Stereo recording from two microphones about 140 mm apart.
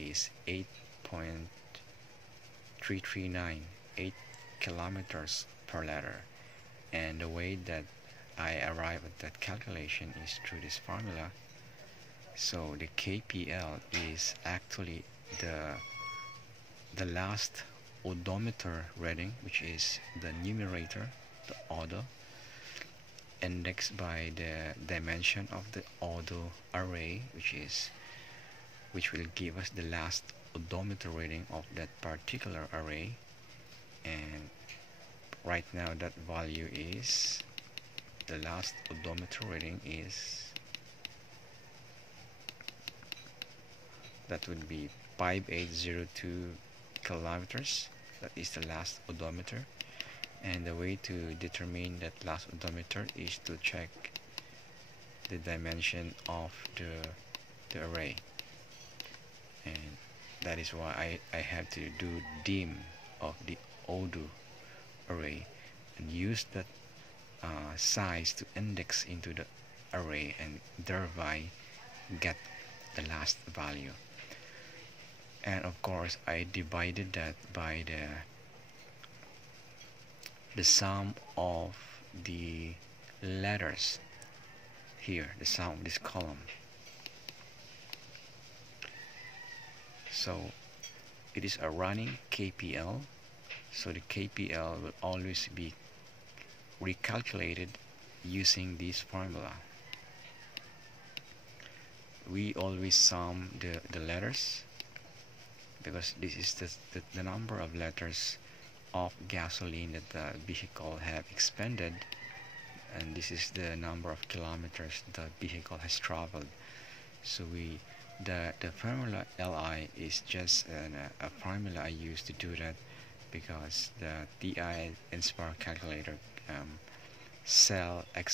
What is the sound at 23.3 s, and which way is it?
Speech, centre (ahead or behind).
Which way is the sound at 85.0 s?
5° left (ahead or behind).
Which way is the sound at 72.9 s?
5° left (ahead or behind).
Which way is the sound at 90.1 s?
Centre (ahead or behind).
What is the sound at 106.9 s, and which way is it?
Speech, centre (ahead or behind).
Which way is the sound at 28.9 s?
5° left (ahead or behind).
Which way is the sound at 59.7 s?
Centre (ahead or behind).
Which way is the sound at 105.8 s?
5° left (ahead or behind).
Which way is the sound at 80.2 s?
5° left (ahead or behind).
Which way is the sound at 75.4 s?
Centre (ahead or behind).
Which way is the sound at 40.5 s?
25° left (ahead or behind).